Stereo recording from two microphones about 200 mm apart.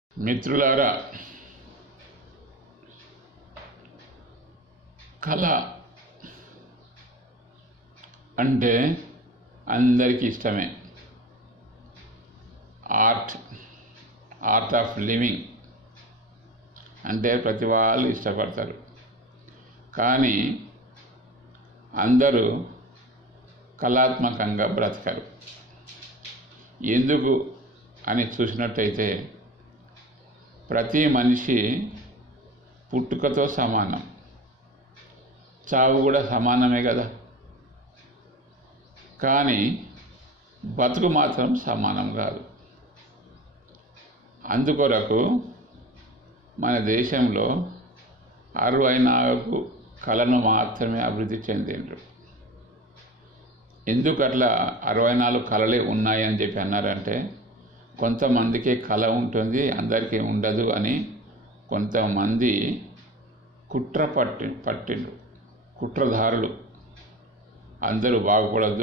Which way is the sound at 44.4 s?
40° right (ahead or behind).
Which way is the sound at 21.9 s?
40° right (ahead or behind).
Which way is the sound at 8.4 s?
40° right (ahead or behind).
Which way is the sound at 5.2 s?
45° right (ahead or behind).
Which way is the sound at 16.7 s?
45° right (ahead or behind).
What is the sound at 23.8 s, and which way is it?
A man's voice, 45° right (ahead or behind).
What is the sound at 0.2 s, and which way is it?
Speech, 45° right (ahead or behind).